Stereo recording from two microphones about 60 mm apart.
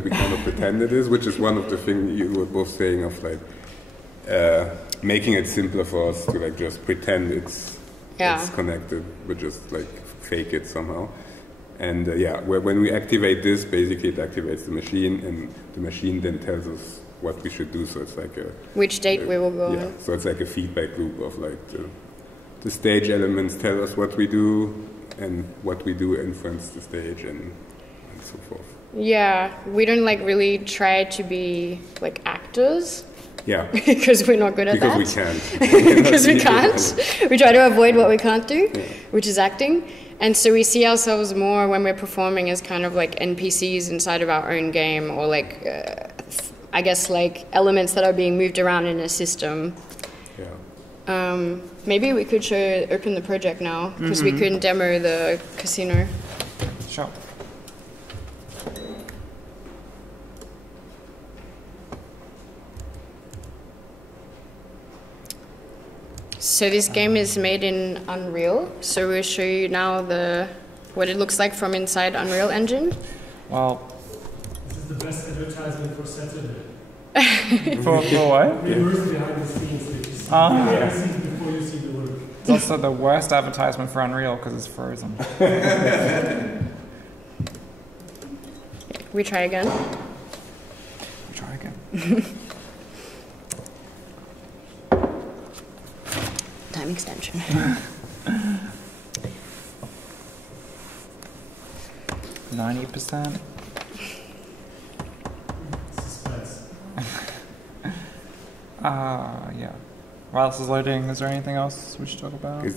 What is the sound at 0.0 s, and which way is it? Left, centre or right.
A man's voice, left.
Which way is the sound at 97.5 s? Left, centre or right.
Right.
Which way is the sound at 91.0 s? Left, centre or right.
Right.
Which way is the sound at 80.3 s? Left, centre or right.
Right.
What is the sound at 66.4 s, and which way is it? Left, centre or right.
Speech, centre.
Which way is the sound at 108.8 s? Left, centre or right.
Right.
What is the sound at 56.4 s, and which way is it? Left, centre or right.
Drawer open or close, right.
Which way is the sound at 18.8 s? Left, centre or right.
Centre.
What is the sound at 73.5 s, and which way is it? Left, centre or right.
Speech, right.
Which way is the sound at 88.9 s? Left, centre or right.
Centre.